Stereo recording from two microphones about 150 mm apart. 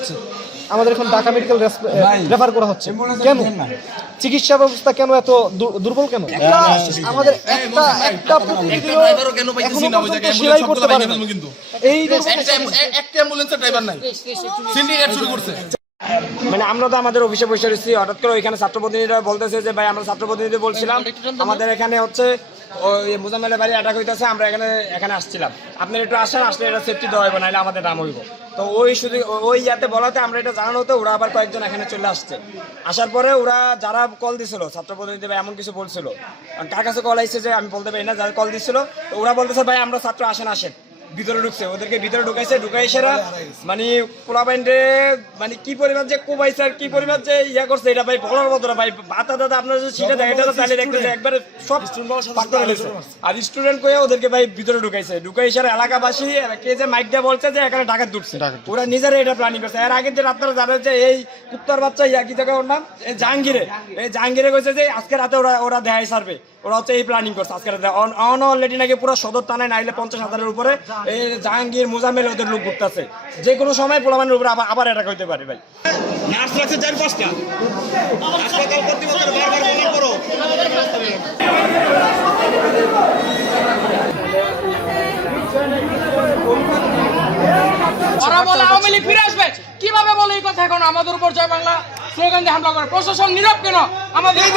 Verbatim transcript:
আমাদের এখন Dhaka medical refer করা হচ্ছে কেন? চিকিৎসা ব্যবস্থা কেন এত দুর্বল কেন? আমাদের একটা একটা সেলাই করতে পারে না। এই একটা অ্যাম্বুলেন্সের ড্রাইভার নাই, সিন্ডিকেট শুরু করছে। মানে আমরা তো আমাদের অফিসে বসে রয়েছি, হঠাৎ করে ওইখানে ছাত্র প্রতিনিধিরা বলতেছে যে ভাই আমরা ছাত্র প্রতিনিধি বলছিলাম আমাদের এখানে হচ্ছে ওই মোজাম্মেলের বাড়ি অ্যাটাক হইতেছে, আমরা এখানে এখানে আসছিলাম, আপনারা একটু আসেন, আসলে এটা সেফটি দেওয়া হবে, নাহলে আমাদের নাম হইব। তো ওই শুধু ওই ইয়াতে বলাতে আমরা এটা জানানো হতো, ওরা আবার কয়েকজন এখানে চলে আসছে। আসার পরে ওরা যারা কল দিছিল ছাত্র প্রতিনিধি ভাই এমন কিছু বলছিল, কার কাছে কল আসছে যে আমি বলতে পারি না, যারা কল দিচ্ছিল ওরা বলতেছে ভাই আমরা ছাত্র আসেন আসেন ভিতরে ঢুকছে, ওদেরকে ভিতরে ঢুকাইছে, ঢুকাইছেরা মানে পোলাপাইন্ডে মানে কি পরিমাণ যে কোবাইছে আর কি পরিমাণ যে ইয়া করছে এটা ভাই বলার মতো না ভাই। বাতা দাদা আপনার যদি সিটে দেয় এটা তাহলে দেখতে একবারে সব আর স্টুডেন্ট কয়ে ওদেরকে ভাই ভিতরে ঢুকাইছে, ঢুকাইছেরা এলাকাবাসী কে যে মাইক দিয়ে বলছে যে এখানে ডাকাত ঢুকছে, ওরা নিজেরা এটা প্ল্যানিং করছে। এর আগে যে আপনারা জানেন যে এই কুত্তার বাচ্চা ইয়া কি জায়গায় ওর নাম এই জাহাঙ্গীরে, এই জাহাঙ্গীরে কইছে যে আজকে রাতে ওরা ওরা দেখাই সারবে, ওরা হচ্ছে এই প্ল্যানিং করছে আজকে রাতে। অন অলরেডি নাকি পুরো সদর থানায় নাইলে পঞ্চাশ হাজারের উপরে এই জাহাঙ্গীর মোজাম্মেল ওদের লোক ঘুরতেছে, যে কোনো সময় পোলামানের উপরে আবার আবার অ্যাটাক হইতে পারে ভাই। নার্স রাখছে চার পাঁচটা, হাসপাতাল কর্তৃপক্ষের বারবার বলার পরও ওরা বলে আওয়ামী লীগ ফিরে আসবে, কিভাবে বলে এই কথা? এখন আমাদের উপর জয় বাংলা স্লোগান দিয়ে হামলা করে, প্রশাসন নীরব কেন? আমাদের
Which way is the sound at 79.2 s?
55° left (ahead or behind).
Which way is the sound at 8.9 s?
10° right (ahead or behind).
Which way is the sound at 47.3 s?
40° left (ahead or behind).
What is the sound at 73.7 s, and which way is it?
A man's voice, 35° left (ahead or behind).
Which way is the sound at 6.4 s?
65° left (ahead or behind).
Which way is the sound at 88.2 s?
35° left (ahead or behind).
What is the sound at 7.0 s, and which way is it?
A man's voice, 5° left (ahead or behind).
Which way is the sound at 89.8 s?
40° left (ahead or behind).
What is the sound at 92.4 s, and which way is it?
Speech, 35° left (ahead or behind).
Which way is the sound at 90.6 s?
40° left (ahead or behind).